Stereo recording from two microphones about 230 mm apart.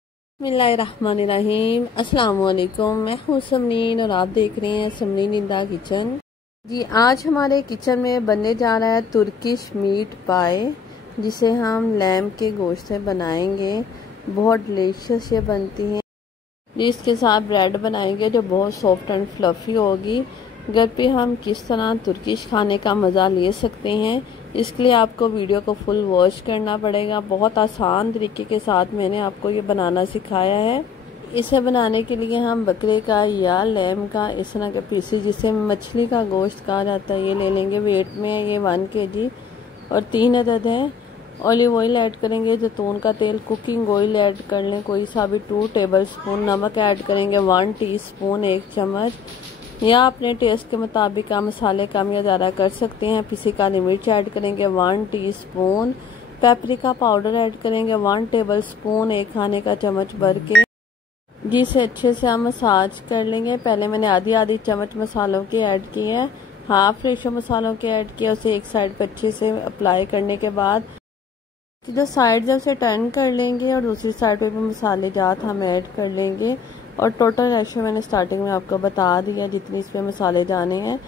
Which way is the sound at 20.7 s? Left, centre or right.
Centre.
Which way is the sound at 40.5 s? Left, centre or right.
Left.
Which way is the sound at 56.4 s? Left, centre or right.
Centre.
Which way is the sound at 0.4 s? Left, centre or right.
Left.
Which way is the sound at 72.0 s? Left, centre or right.
Centre.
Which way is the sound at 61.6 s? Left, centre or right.
Centre.